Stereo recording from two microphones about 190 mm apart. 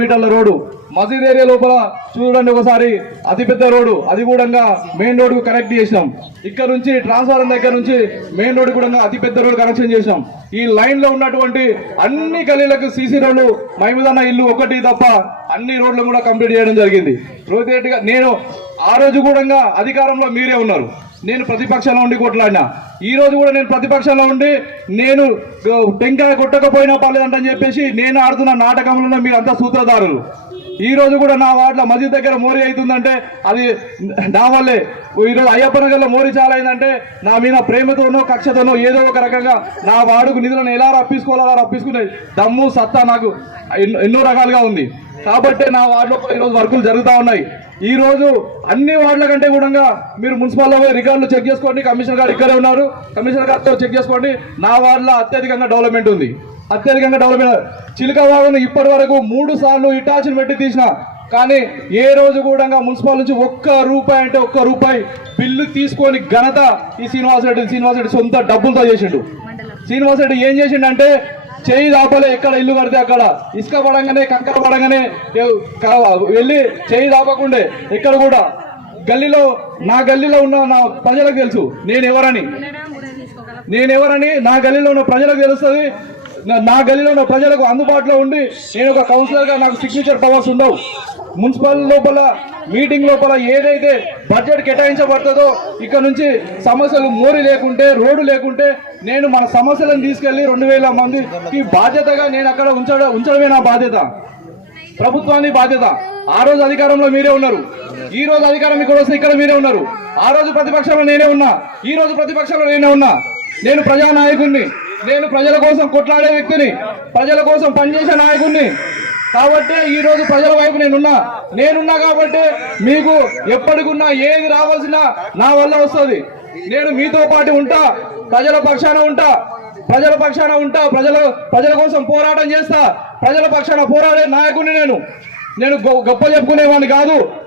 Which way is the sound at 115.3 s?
65° right (ahead or behind).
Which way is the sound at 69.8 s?
55° right (ahead or behind).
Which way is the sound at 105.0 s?
60° right (ahead or behind).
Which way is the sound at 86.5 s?
55° right (ahead or behind).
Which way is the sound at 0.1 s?
60° right (ahead or behind).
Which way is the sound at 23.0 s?
65° right (ahead or behind).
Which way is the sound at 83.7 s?
70° right (ahead or behind).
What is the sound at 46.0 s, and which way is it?
A man's voice, 65° right (ahead or behind).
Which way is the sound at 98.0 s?
55° right (ahead or behind).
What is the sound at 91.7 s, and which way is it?
A man's voice, 55° right (ahead or behind).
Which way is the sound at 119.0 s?
45° right (ahead or behind).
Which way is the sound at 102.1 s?
60° right (ahead or behind).